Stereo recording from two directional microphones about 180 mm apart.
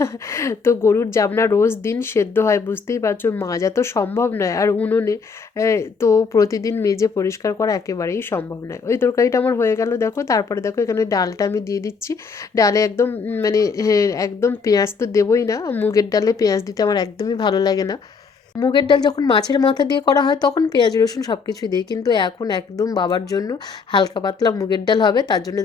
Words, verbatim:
তো গরুর জাবনা রোজ দিন সেদ্ধ হয়, বুঝতেই পারছো মাজা তো সম্ভব নয়, আর উনুনে তো প্রতিদিন মেজে পরিষ্কার করা একেবারেই সম্ভব নয়। ওই তরকারিটা আমার হয়ে গেল দেখো। তারপরে দেখো এখানে ডালটা আমি দিয়ে দিচ্ছি। ডালে একদম মানে একদম পেঁয়াজ তো দেবই না, মুগের ডালে পেঁয়াজ দিতে আমার একদমই ভালো লাগে না। মুগের ডাল যখন মাছের মাথা দিয়ে করা হয় তখন পেঁয়াজ রসুন সব কিছুই দিই, কিন্তু এখন একদম বাবার জন্য হালকা পাতলা মুগের ডাল হবে, তার জন্য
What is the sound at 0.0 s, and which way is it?
Speech, 15° left (ahead or behind).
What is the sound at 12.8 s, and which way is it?
Speech, 15° left (ahead or behind).